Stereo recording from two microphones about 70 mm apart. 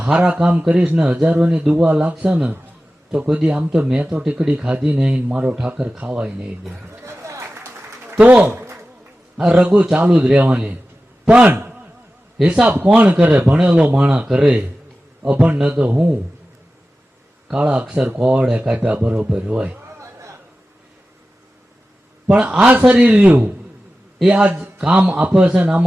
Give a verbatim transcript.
હારા કામ કરીશ ને હજારોની દુઆ લાગશે ને તો કોઈ દી આમ તો મેં તો ટીકડી ખાધી નહીં, મારો ઠાકર ખાવાય નહીં દે. તો આ રગુ ચાલુ જ રહેવાની. પણ હિસાબ કોણ કરે? ભણેલો માણા કરે. અભણ ન તો હું કાળા અક્ષર કોડે કાપ્યા બરોબર હોય. પણ આ શરીર રહ્યું એ આજ કામ આપે છે ને આમાં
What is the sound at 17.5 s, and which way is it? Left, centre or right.
Speech, centre.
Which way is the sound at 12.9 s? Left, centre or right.
Right.